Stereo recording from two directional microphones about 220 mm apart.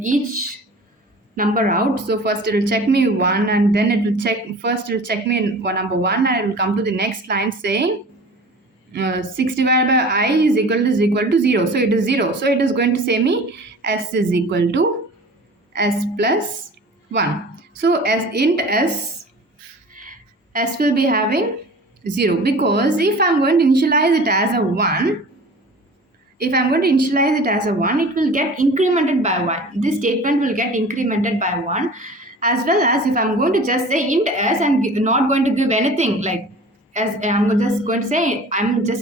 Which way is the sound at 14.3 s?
50° right (ahead or behind).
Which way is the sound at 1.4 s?
40° right (ahead or behind).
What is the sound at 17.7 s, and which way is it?
Speech, 50° right (ahead or behind).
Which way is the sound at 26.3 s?
45° right (ahead or behind).